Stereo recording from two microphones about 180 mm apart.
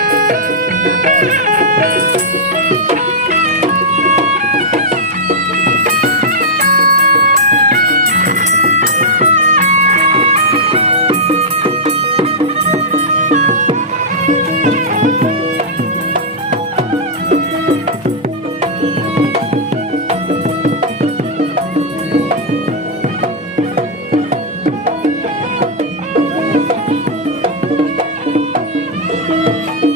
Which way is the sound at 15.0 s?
45° right (ahead or behind).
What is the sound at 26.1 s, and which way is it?
Music, 40° right (ahead or behind).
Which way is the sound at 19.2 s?
35° right (ahead or behind).